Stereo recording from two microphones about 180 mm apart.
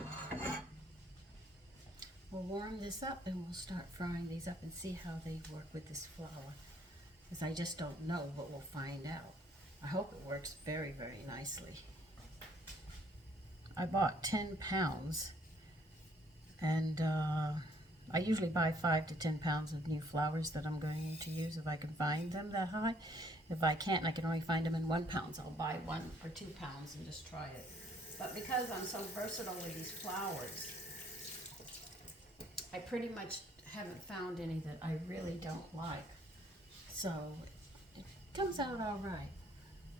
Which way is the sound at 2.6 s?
25° right (ahead or behind).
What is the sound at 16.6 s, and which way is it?
Speech, 20° right (ahead or behind).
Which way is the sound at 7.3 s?
20° right (ahead or behind).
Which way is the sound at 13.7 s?
20° right (ahead or behind).